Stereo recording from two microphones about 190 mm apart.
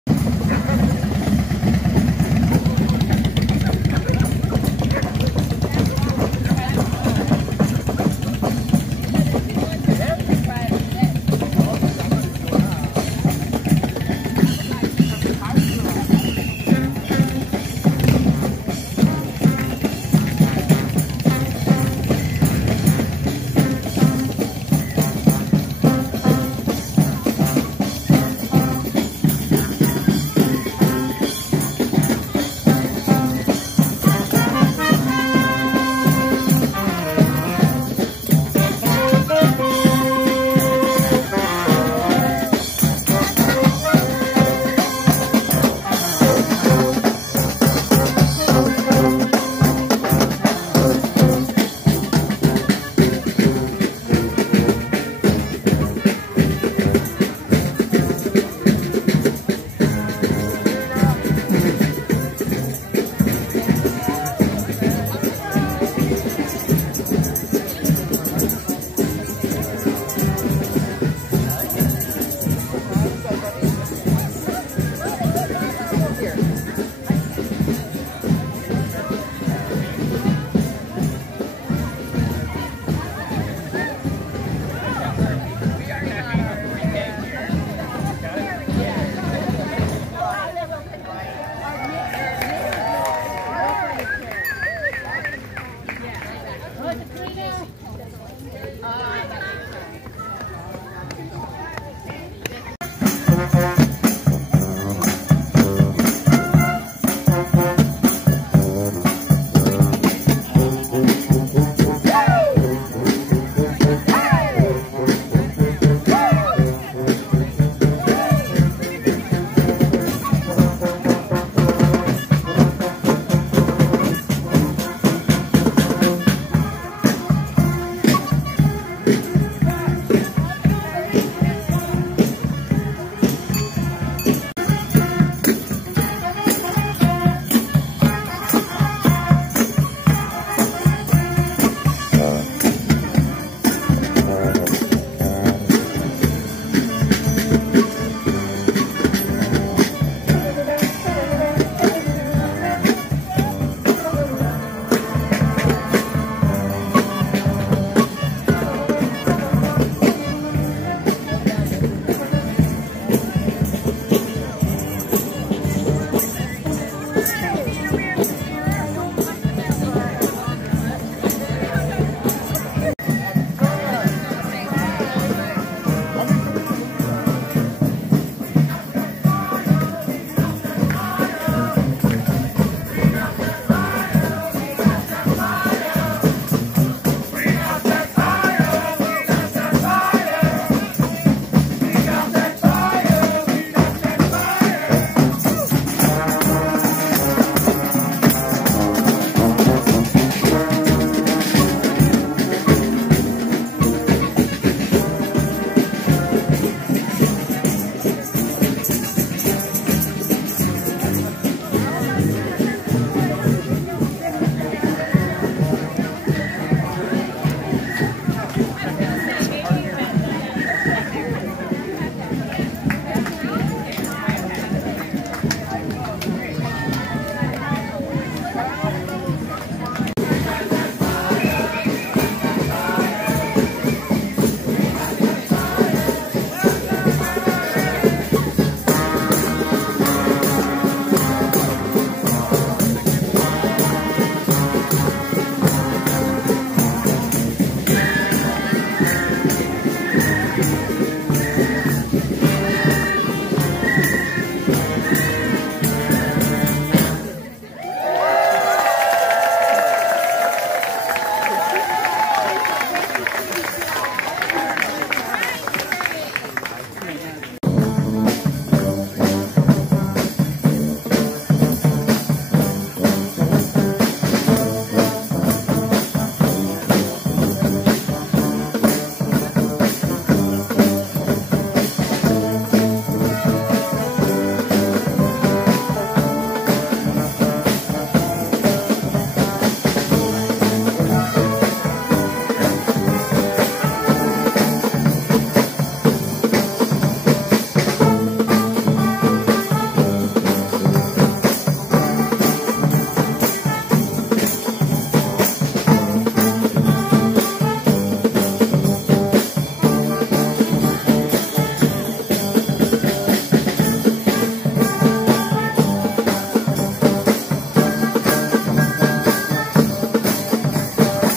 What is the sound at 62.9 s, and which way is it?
Music, 70° left (ahead or behind).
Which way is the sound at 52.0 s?
60° left (ahead or behind).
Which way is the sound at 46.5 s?
Centre (ahead or behind).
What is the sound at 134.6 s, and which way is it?
Music, 60° right (ahead or behind).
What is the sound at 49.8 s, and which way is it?
Music, 10° left (ahead or behind).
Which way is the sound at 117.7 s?
65° left (ahead or behind).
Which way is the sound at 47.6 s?
15° left (ahead or behind).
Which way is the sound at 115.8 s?
60° left (ahead or behind).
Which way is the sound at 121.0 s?
10° left (ahead or behind).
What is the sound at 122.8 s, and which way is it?
Music, 15° right (ahead or behind).